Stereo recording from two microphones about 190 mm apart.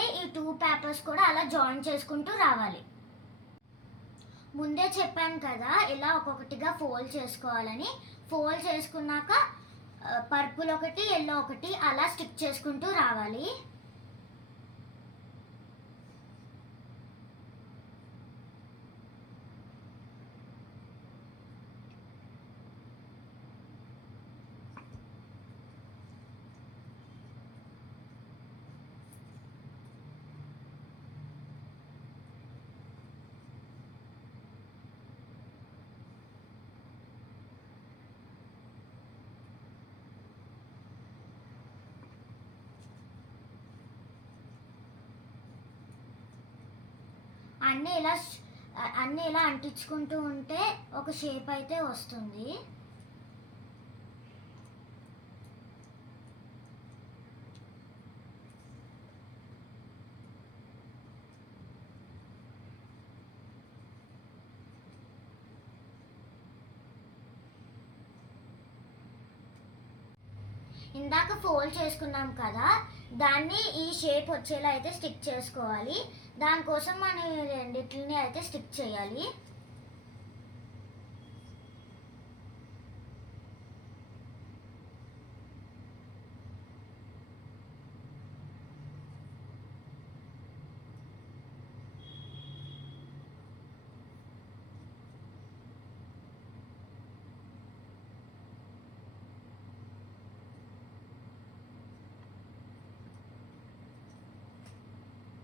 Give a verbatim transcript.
ఈ two papers కూడా అలా జాయిన్ చేసుకుంటూ రావాలి. ముందే చెప్పాను కదా ఇలా ఒక్కొక్కటిగా ఫోల్డ్ చేసుకోవాలని. ఫోల్డ్ చేసుకున్నాక పర్పుల్ ఒకటి ఎల్లో ఒకటి అలా స్టిక్ చేసుకుంటూ రావాలి. అన్నీ ఇలా అన్నీ ఇలా అంటించుకుంటూ ఉంటే ఒక షేప్ అయితే వస్తుంది. ఇందాక ఫోల్డ్ చేసుకున్నాం కదా, దాన్ని ఈ షేప్ వచ్చేలా అయితే స్టిక్ చేసుకోవాలి. దానికోసం మనం రెండిటిని అయితే స్టిక్ చేయాలి.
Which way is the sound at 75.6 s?
35° left (ahead or behind).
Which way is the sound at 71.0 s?
25° left (ahead or behind).